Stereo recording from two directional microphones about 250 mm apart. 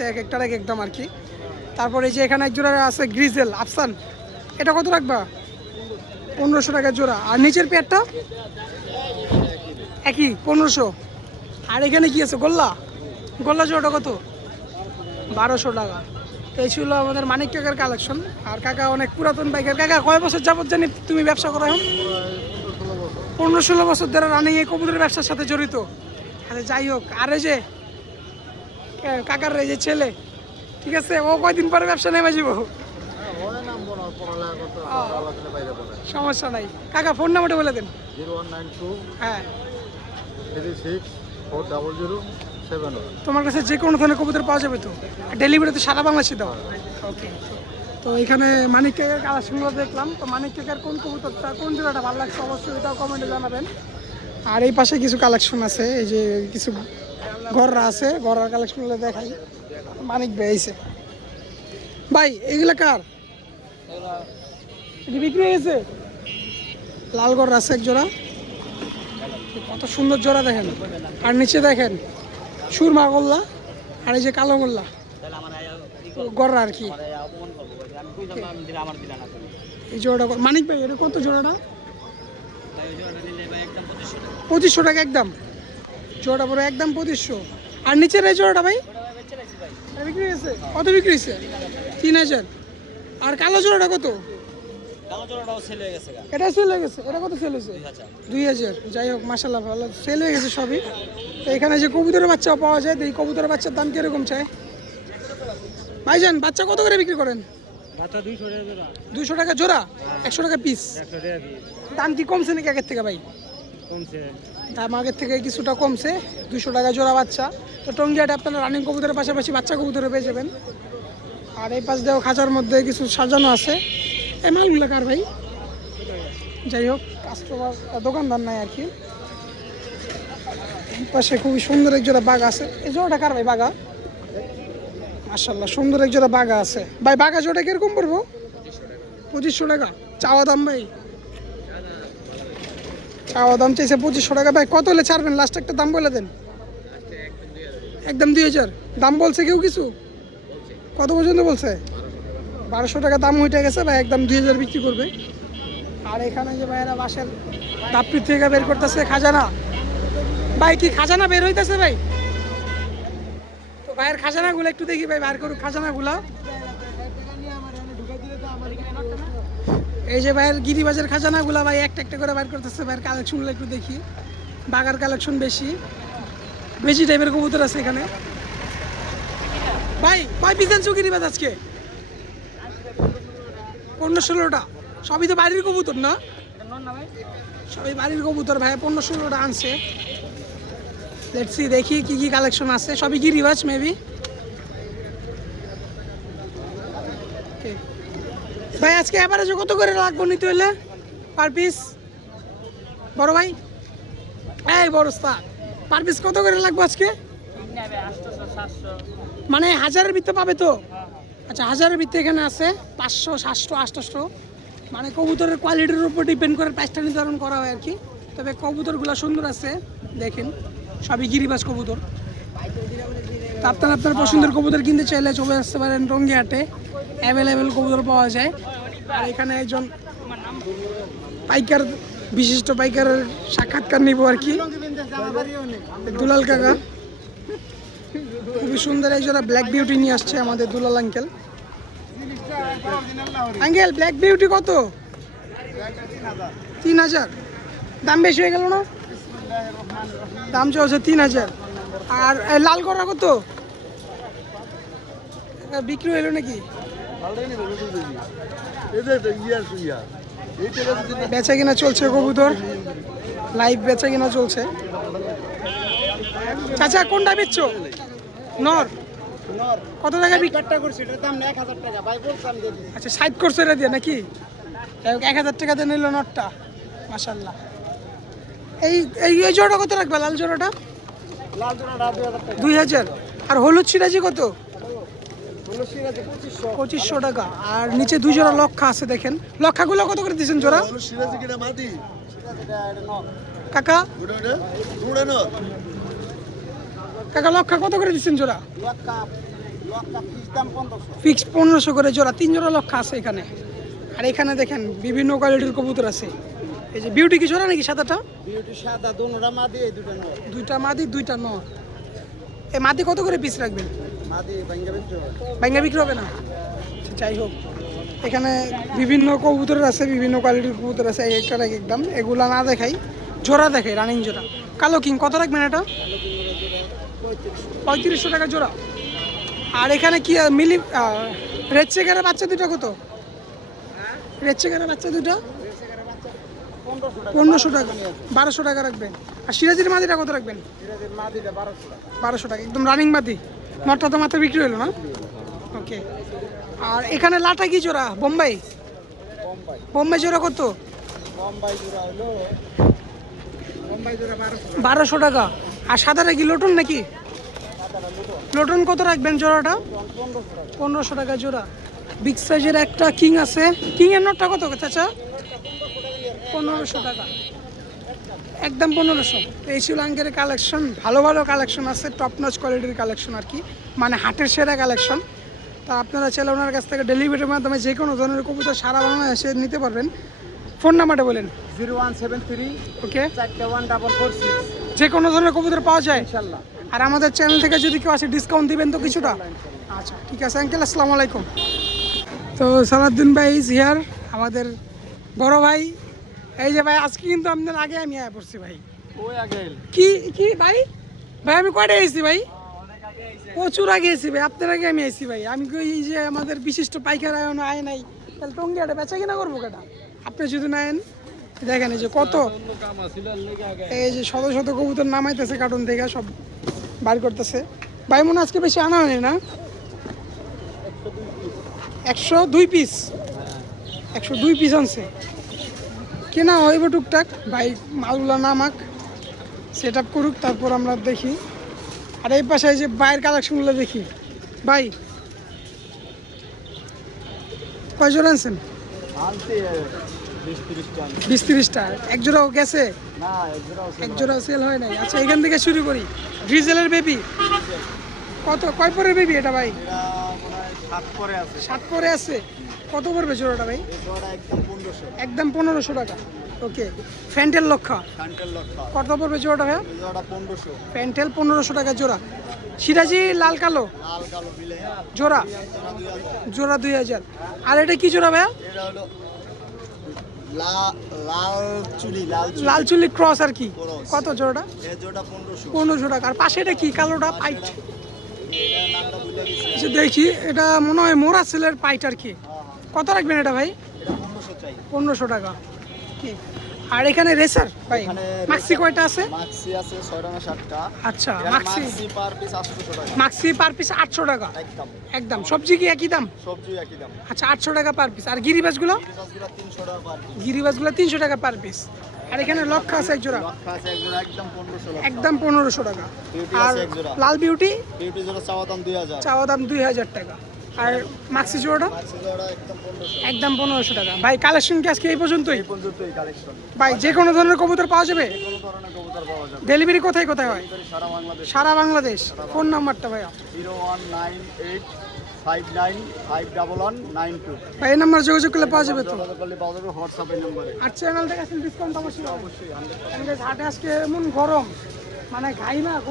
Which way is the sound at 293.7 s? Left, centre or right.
Centre.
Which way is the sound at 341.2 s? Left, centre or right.
Centre.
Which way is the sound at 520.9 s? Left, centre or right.
Right.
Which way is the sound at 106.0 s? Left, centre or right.
Centre.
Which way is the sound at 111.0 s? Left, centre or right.
Right.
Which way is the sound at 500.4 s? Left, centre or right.
Centre.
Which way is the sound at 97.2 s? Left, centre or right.
Right.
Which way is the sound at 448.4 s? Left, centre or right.
Centre.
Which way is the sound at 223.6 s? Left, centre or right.
Centre.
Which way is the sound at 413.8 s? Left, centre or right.
Centre.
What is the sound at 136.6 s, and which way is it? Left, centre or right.
Speech, centre.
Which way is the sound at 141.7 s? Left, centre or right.
Right.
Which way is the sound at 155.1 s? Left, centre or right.
Left.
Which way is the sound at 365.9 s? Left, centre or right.
Right.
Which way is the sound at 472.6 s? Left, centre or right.
Centre.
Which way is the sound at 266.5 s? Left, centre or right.
Centre.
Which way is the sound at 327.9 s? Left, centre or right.
Centre.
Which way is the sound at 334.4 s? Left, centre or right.
Centre.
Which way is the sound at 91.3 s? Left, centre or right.
Right.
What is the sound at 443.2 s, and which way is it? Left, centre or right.
A man's voice, right.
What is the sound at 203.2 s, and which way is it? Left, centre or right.
Speech, centre.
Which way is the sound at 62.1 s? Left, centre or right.
Centre.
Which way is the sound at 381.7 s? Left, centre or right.
Centre.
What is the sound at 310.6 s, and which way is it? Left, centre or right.
Speech, centre.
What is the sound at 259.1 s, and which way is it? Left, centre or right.
Speech, centre.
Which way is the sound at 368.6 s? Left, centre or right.
Centre.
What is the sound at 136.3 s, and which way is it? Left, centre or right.
Speech, centre.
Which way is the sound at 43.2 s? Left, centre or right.
Centre.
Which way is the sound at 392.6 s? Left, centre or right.
Centre.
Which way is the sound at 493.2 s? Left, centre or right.
Centre.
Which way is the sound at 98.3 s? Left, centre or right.
Centre.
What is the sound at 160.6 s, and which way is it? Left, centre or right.
Speech, centre.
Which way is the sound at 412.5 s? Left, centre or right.
Right.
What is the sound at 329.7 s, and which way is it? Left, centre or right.
Speech, centre.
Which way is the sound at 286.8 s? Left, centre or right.
Centre.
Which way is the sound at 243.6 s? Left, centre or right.
Centre.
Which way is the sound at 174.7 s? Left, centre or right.
Centre.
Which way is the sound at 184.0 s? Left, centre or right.
Centre.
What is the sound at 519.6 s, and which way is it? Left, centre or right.
Speech, centre.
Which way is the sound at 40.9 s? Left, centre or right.
Centre.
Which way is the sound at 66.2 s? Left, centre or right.
Right.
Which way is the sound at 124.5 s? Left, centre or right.
Right.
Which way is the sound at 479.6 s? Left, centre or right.
Centre.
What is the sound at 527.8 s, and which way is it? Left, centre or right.
Speech, centre.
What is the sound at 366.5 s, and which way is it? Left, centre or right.
Speech, right.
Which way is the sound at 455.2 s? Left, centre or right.
Centre.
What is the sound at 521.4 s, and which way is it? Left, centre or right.
Speech, centre.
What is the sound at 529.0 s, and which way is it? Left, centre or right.
Speech, right.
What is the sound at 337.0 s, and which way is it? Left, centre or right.
Speech, right.